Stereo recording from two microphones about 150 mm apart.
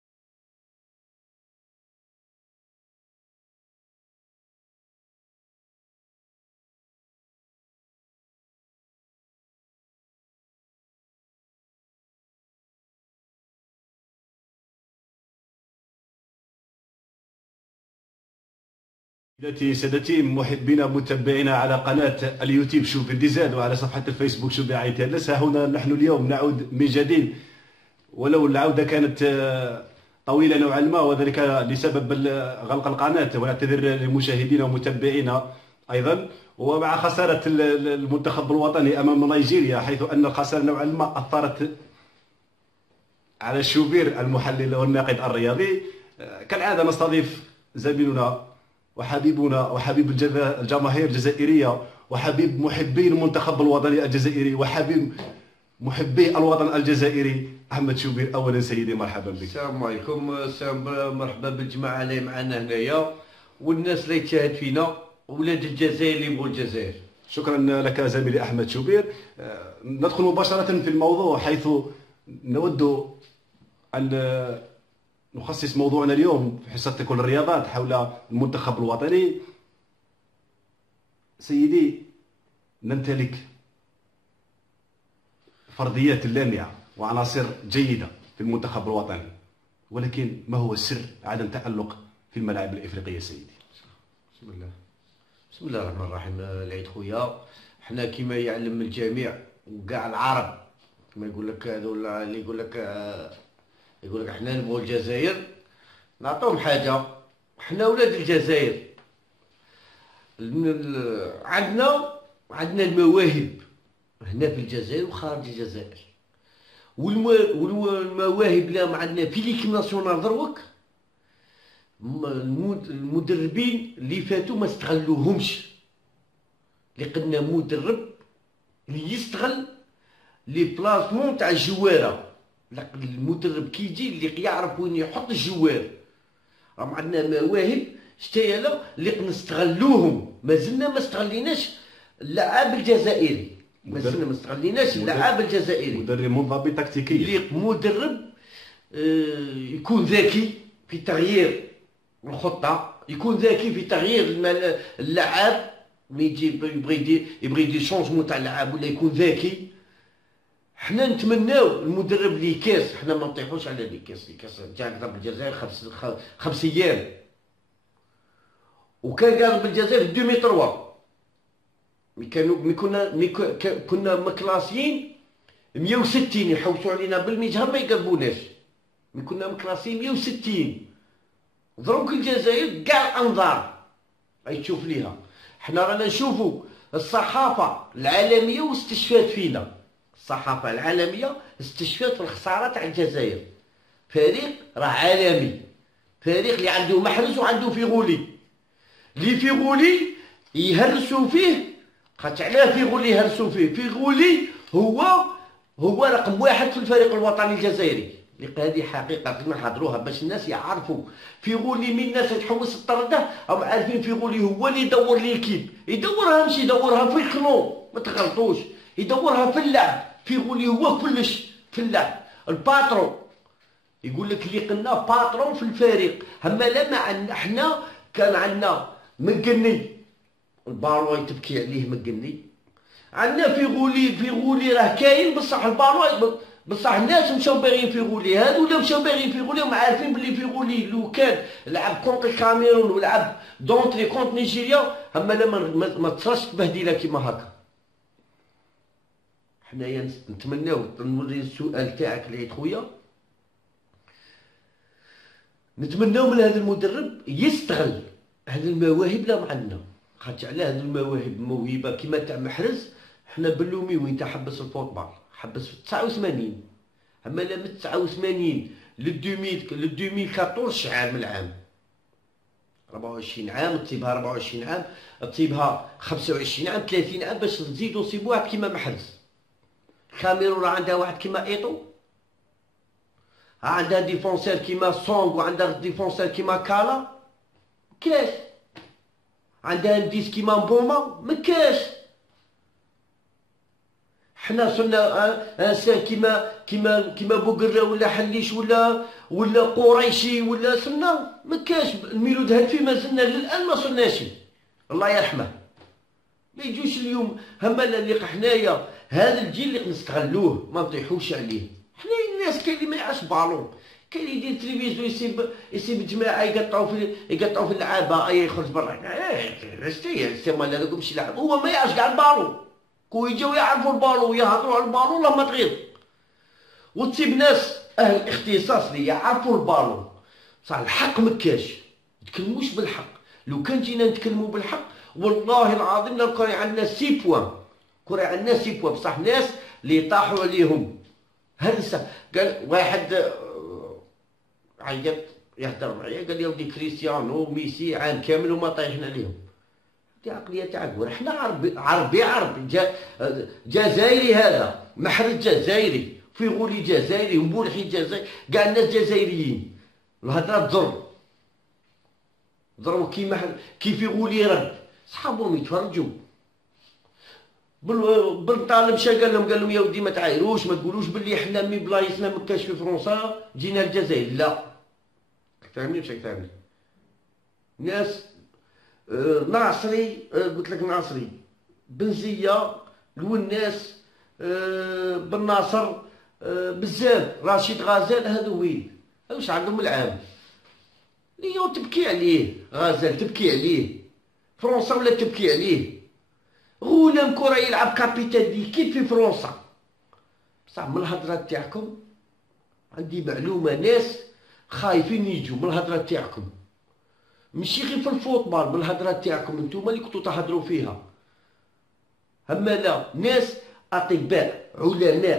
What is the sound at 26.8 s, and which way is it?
A man's voice, centre (ahead or behind).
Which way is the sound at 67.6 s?
5° right (ahead or behind).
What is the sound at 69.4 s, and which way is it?
A man's voice, 20° right (ahead or behind).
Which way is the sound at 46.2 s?
5° right (ahead or behind).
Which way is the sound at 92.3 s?
15° right (ahead or behind).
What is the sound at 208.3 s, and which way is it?
Speech, 10° left (ahead or behind).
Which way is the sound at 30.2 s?
20° right (ahead or behind).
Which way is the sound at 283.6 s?
Centre (ahead or behind).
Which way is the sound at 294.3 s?
Centre (ahead or behind).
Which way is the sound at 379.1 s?
5° left (ahead or behind).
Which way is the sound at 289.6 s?
Centre (ahead or behind).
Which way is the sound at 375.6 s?
Centre (ahead or behind).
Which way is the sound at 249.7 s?
5° left (ahead or behind).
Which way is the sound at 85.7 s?
10° right (ahead or behind).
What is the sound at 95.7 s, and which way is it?
Speech, 5° left (ahead or behind).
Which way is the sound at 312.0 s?
5° left (ahead or behind).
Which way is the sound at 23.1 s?
Centre (ahead or behind).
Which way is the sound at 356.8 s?
20° left (ahead or behind).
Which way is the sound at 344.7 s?
10° left (ahead or behind).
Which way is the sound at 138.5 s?
5° left (ahead or behind).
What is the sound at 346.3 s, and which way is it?
A man's voice, 5° left (ahead or behind).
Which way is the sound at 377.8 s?
Centre (ahead or behind).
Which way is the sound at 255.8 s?
5° left (ahead or behind).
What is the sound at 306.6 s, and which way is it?
A man's voice, 10° left (ahead or behind).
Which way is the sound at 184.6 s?
Centre (ahead or behind).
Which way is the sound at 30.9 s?
Centre (ahead or behind).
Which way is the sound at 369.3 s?
Centre (ahead or behind).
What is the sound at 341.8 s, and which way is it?
A man's voice, 5° left (ahead or behind).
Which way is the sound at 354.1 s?
15° left (ahead or behind).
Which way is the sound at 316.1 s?
5° left (ahead or behind).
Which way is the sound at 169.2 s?
15° left (ahead or behind).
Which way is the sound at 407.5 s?
Centre (ahead or behind).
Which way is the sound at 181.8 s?
10° left (ahead or behind).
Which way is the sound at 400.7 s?
Centre (ahead or behind).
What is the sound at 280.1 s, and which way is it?
A man's voice, 5° left (ahead or behind).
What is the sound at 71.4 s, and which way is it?
Speech, 5° right (ahead or behind).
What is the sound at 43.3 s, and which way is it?
A man's voice, centre (ahead or behind).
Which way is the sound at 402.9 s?
5° left (ahead or behind).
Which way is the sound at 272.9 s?
Centre (ahead or behind).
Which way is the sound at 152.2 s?
5° left (ahead or behind).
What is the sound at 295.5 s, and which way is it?
A man's voice, 15° left (ahead or behind).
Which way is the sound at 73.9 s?
15° right (ahead or behind).